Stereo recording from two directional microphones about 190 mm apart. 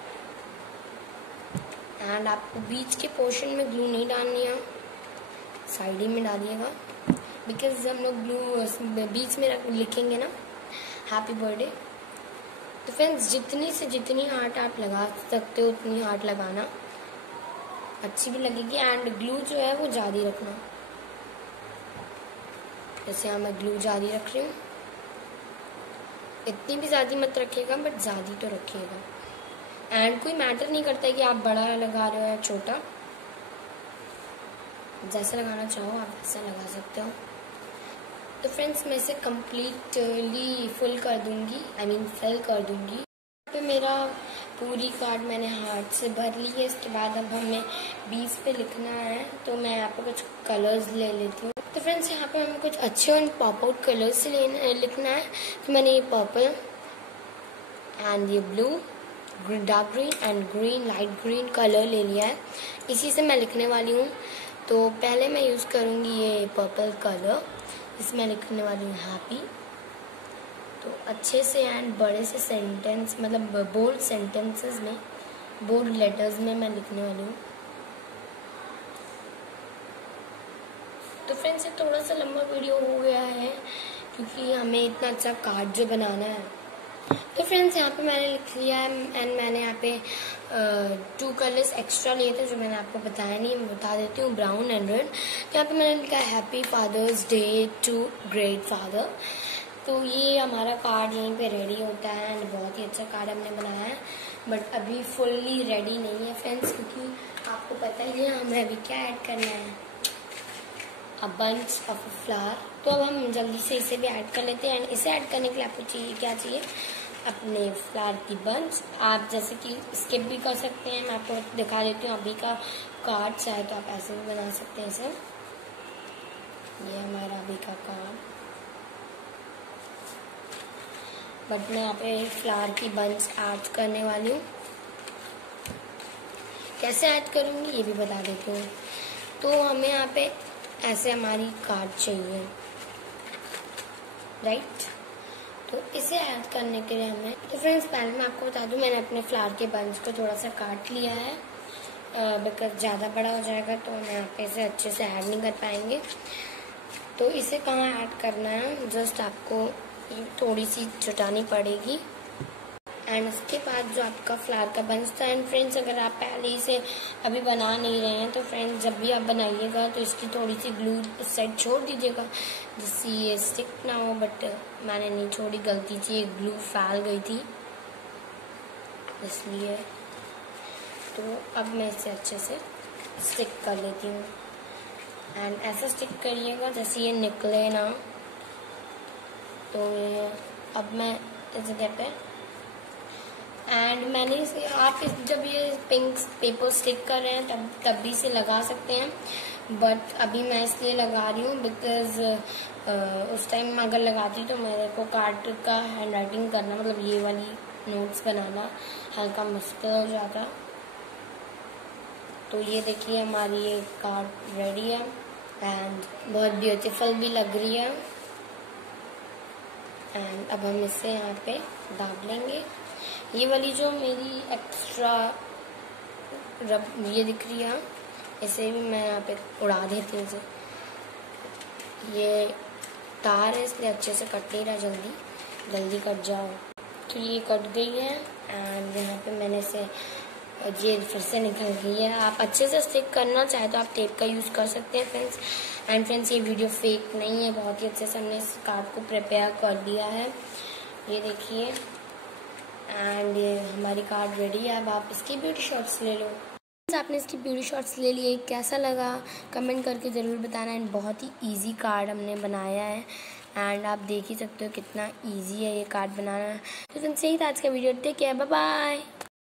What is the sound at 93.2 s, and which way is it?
Speech, 45° left (ahead or behind).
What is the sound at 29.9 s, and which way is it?
A woman's voice, 50° left (ahead or behind).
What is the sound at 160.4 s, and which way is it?
A woman's voice, 40° left (ahead or behind).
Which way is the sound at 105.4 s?
40° left (ahead or behind).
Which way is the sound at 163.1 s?
40° left (ahead or behind).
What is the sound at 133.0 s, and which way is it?
Speech, 45° left (ahead or behind).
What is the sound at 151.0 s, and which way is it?
A woman's voice, 35° left (ahead or behind).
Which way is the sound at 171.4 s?
40° left (ahead or behind).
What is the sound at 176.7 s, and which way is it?
Speech, 45° left (ahead or behind).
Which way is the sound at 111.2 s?
30° left (ahead or behind).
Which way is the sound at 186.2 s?
35° left (ahead or behind).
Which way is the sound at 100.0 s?
40° left (ahead or behind).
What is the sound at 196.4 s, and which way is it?
A woman's voice, 40° left (ahead or behind).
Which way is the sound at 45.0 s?
35° left (ahead or behind).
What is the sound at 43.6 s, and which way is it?
A woman's voice, 35° left (ahead or behind).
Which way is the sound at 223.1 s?
40° left (ahead or behind).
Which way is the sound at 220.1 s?
35° left (ahead or behind).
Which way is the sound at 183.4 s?
35° left (ahead or behind).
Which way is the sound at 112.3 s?
40° left (ahead or behind).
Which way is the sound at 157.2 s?
40° left (ahead or behind).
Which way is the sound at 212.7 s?
35° left (ahead or behind).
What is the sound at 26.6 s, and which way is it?
A woman's voice, 50° left (ahead or behind).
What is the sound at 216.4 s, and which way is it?
A woman's voice, 40° left (ahead or behind).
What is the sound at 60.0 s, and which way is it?
A woman's voice, 50° left (ahead or behind).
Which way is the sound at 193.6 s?
35° left (ahead or behind).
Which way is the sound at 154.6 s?
50° left (ahead or behind).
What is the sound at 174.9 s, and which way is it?
Speech, 45° left (ahead or behind).